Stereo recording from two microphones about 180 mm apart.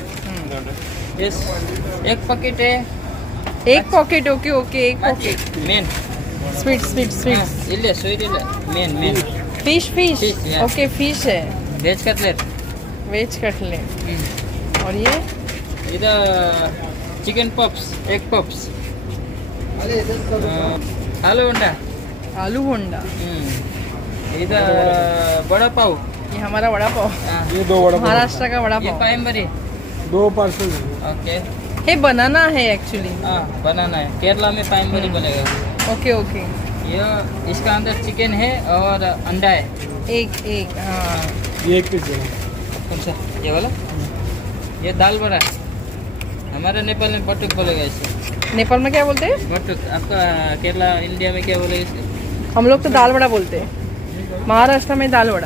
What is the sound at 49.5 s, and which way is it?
Speech, 70° left (ahead or behind).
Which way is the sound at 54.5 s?
5° right (ahead or behind).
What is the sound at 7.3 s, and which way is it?
Speech, 65° left (ahead or behind).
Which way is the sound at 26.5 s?
5° right (ahead or behind).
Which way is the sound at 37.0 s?
70° left (ahead or behind).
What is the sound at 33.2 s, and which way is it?
Speech, 65° left (ahead or behind).